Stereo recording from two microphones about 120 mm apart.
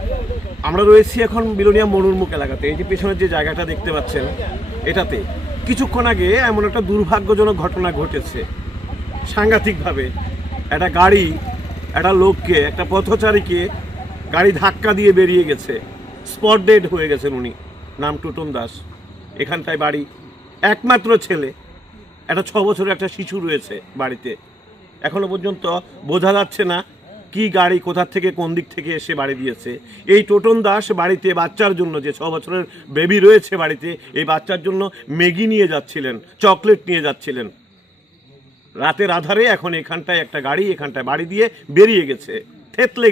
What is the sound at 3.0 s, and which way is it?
Speech, 30° right (ahead or behind).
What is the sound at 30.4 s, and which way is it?
A man's voice, 25° right (ahead or behind).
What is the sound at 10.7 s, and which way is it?
Speech, 30° right (ahead or behind).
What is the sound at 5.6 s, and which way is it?
Speech, 30° right (ahead or behind).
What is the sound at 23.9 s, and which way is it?
Speech, 20° right (ahead or behind).